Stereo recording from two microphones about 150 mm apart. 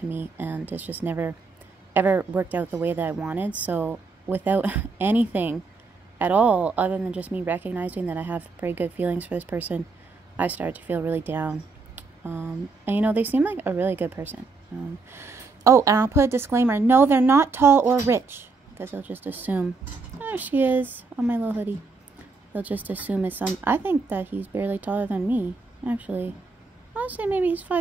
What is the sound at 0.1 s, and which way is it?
A woman's voice, 15° right (ahead or behind).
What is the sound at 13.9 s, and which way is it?
A woman's voice, 15° right (ahead or behind).